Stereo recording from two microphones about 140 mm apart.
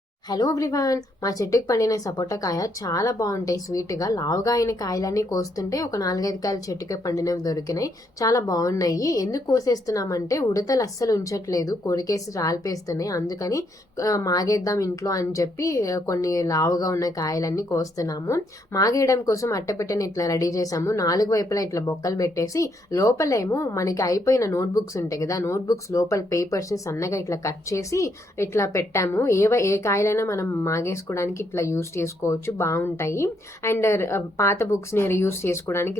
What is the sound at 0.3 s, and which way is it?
A woman's voice, 25° left (ahead or behind).